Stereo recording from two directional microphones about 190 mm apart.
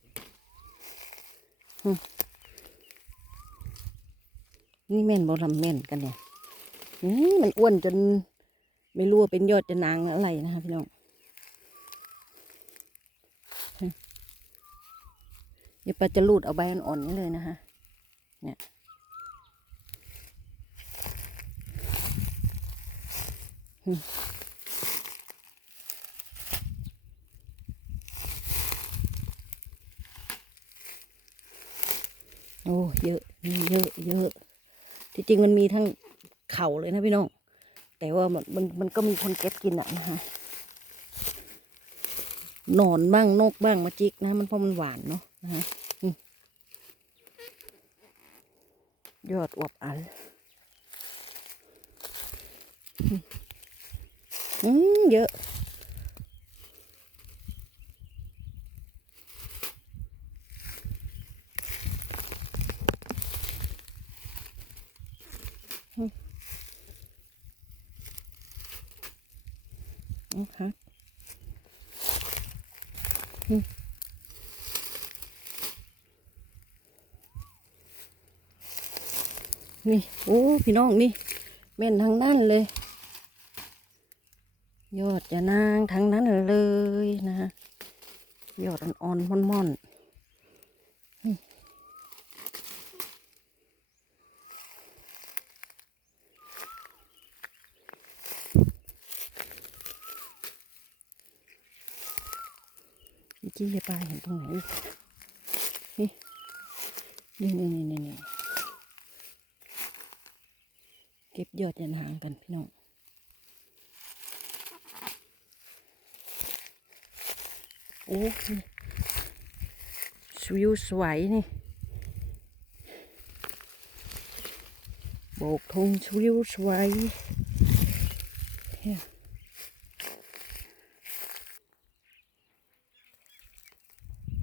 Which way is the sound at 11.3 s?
50° left (ahead or behind).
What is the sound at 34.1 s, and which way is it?
Speech, 35° right (ahead or behind).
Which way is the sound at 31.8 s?
35° left (ahead or behind).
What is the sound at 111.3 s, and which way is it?
Speech, 30° right (ahead or behind).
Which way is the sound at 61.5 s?
35° left (ahead or behind).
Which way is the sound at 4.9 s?
30° right (ahead or behind).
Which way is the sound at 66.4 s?
35° left (ahead or behind).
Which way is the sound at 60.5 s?
55° left (ahead or behind).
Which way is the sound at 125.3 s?
15° right (ahead or behind).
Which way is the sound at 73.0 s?
20° left (ahead or behind).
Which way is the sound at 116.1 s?
35° left (ahead or behind).